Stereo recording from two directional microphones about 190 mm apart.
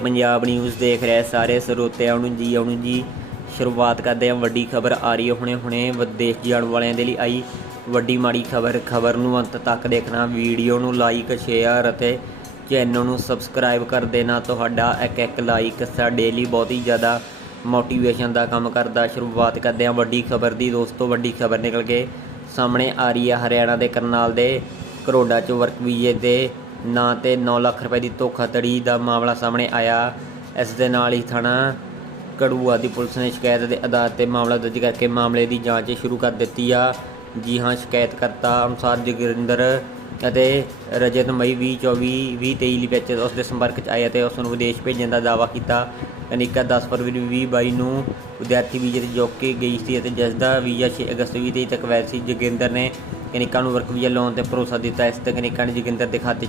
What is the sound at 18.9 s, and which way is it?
Speech, 15° right (ahead or behind).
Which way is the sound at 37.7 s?
20° right (ahead or behind).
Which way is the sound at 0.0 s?
10° right (ahead or behind).